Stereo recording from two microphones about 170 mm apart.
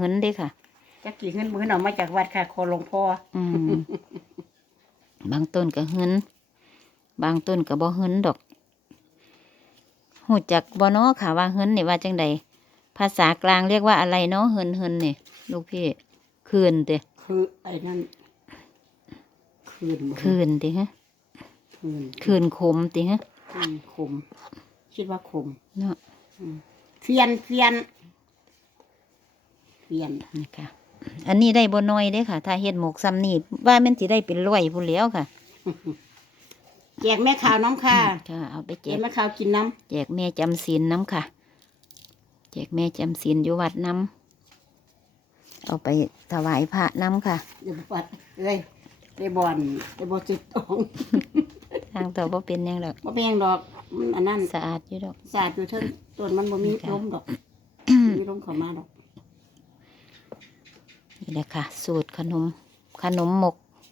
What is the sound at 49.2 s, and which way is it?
Speech, 10° right (ahead or behind).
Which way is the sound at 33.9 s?
15° right (ahead or behind).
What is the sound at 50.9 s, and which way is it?
Speech, centre (ahead or behind).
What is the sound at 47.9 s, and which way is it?
Speech, 20° right (ahead or behind).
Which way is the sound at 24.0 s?
45° right (ahead or behind).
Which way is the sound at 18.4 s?
5° left (ahead or behind).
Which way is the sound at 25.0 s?
20° right (ahead or behind).